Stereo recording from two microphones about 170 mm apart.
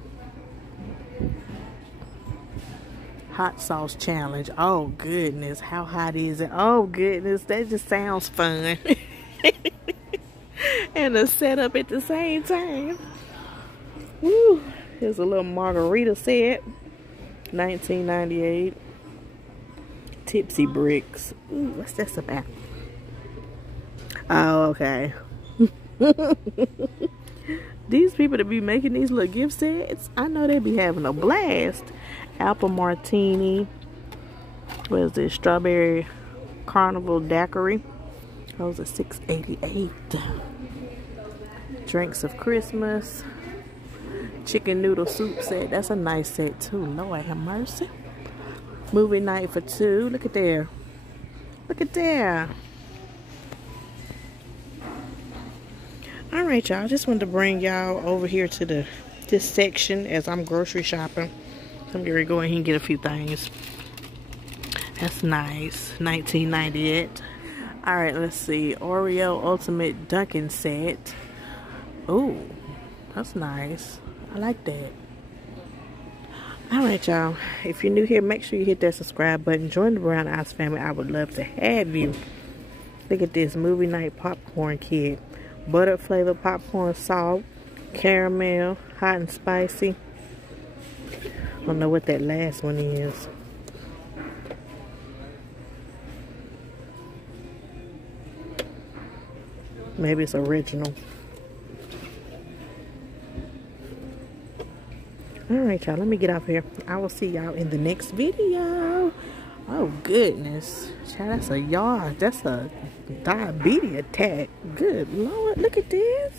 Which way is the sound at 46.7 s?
25° right (ahead or behind).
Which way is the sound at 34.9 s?
5° right (ahead or behind).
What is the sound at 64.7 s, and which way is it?
Speech, centre (ahead or behind).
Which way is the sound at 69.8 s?
20° right (ahead or behind).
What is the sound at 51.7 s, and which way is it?
Speech, 15° right (ahead or behind).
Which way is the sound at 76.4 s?
25° right (ahead or behind).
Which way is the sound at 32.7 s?
5° right (ahead or behind).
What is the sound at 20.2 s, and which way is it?
Speech, 15° right (ahead or behind).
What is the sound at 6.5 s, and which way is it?
Speech, 10° right (ahead or behind).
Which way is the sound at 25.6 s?
20° right (ahead or behind).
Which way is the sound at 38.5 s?
20° right (ahead or behind).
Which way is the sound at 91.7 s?
15° right (ahead or behind).